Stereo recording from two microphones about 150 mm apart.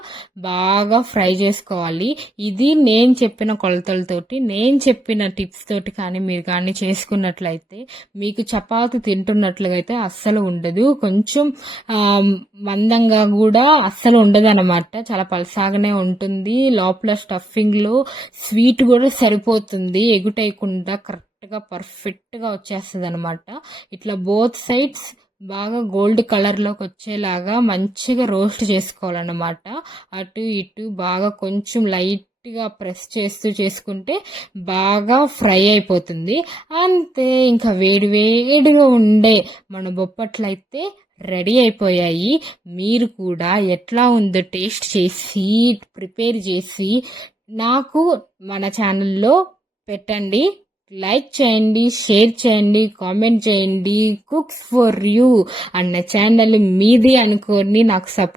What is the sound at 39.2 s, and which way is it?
Speech, 35° right (ahead or behind).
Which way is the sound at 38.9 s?
25° right (ahead or behind).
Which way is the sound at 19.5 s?
30° right (ahead or behind).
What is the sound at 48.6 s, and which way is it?
Speech, 40° right (ahead or behind).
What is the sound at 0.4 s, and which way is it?
Speech, 40° right (ahead or behind).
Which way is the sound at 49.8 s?
45° right (ahead or behind).